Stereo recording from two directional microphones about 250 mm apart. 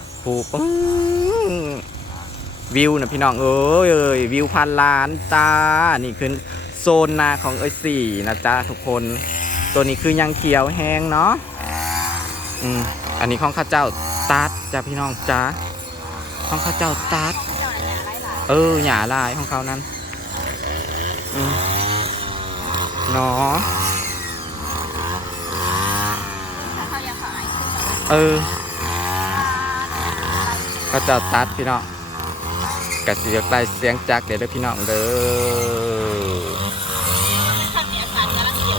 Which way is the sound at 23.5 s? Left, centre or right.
Centre.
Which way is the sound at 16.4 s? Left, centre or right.
Centre.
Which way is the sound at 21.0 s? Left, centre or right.
Right.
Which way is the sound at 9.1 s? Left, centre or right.
Left.